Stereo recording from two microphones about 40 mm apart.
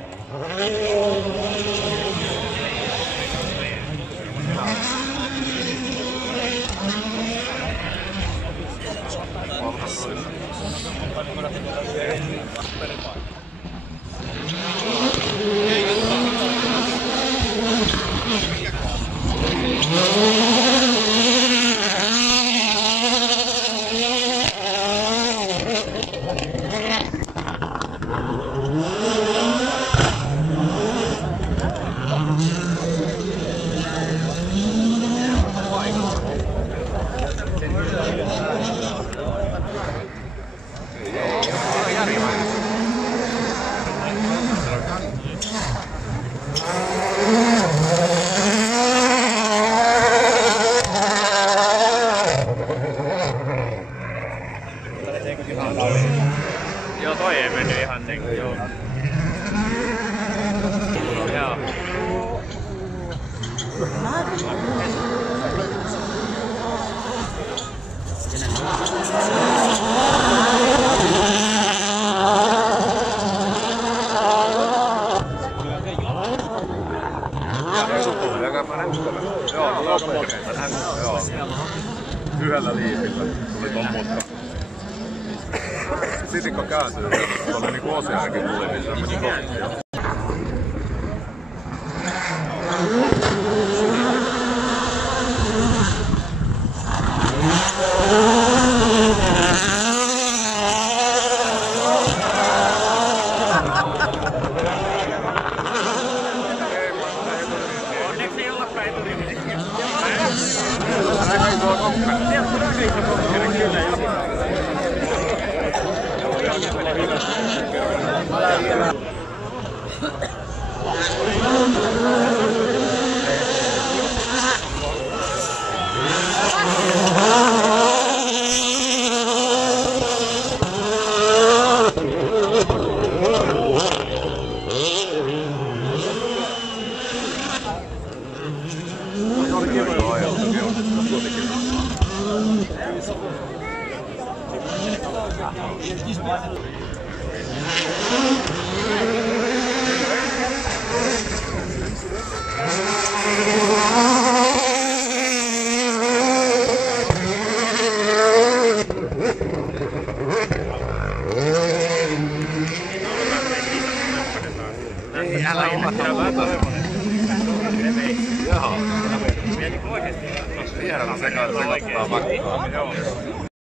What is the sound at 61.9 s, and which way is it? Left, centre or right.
Livestock, centre.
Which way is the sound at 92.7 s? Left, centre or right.
Centre.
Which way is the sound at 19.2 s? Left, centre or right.
Left.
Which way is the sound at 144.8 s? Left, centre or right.
Centre.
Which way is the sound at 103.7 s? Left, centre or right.
Right.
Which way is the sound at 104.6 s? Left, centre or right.
Centre.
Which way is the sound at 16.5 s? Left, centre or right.
Left.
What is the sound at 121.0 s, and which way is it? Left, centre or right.
Insect, centre.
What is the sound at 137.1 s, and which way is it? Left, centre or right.
Bee, centre.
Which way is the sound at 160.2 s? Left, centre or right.
Centre.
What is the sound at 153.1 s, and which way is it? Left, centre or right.
Insect, centre.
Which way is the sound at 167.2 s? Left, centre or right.
Centre.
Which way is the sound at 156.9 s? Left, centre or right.
Centre.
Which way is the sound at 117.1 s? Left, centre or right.
Centre.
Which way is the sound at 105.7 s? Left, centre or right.
Centre.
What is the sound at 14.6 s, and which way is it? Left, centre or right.
Vehicle, left.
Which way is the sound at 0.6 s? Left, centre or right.
Left.